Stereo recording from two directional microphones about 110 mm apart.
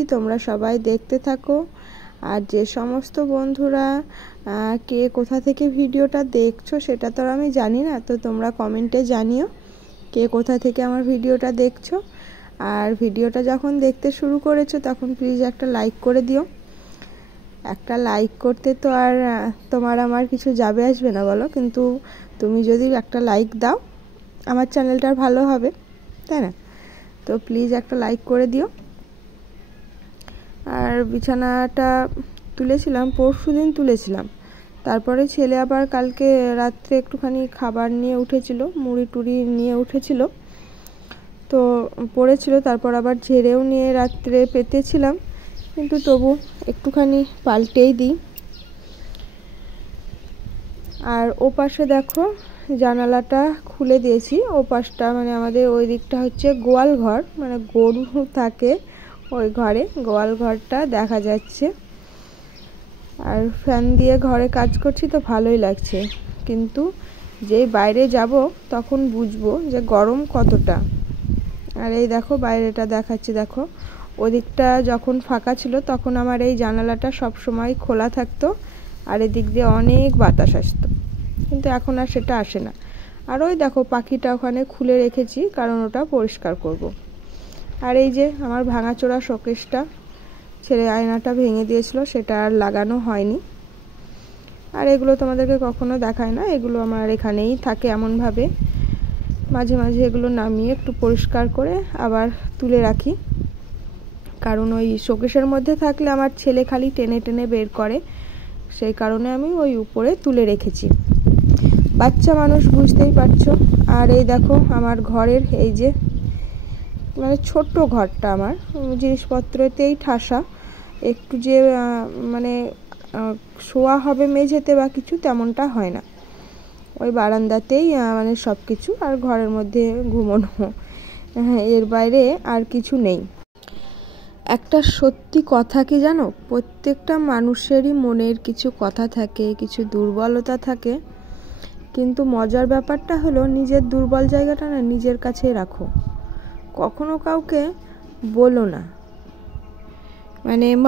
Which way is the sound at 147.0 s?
20° right (ahead or behind).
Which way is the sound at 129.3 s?
20° right (ahead or behind).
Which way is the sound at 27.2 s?
20° right (ahead or behind).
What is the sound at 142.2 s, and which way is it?
Speech, 25° right (ahead or behind).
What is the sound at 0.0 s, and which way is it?
A woman's voice, 25° right (ahead or behind).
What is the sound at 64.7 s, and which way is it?
Speech, 15° right (ahead or behind).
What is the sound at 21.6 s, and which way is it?
A woman's voice, 25° right (ahead or behind).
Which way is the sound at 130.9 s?
30° right (ahead or behind).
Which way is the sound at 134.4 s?
50° right (ahead or behind).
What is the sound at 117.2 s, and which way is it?
Speech, 30° right (ahead or behind).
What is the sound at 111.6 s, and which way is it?
Speech, 30° right (ahead or behind).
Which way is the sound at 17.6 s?
30° right (ahead or behind).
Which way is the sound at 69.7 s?
25° right (ahead or behind).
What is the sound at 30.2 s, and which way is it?
Speech, 25° right (ahead or behind).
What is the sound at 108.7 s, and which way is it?
Speech, 15° right (ahead or behind).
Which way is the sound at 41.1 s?
20° right (ahead or behind).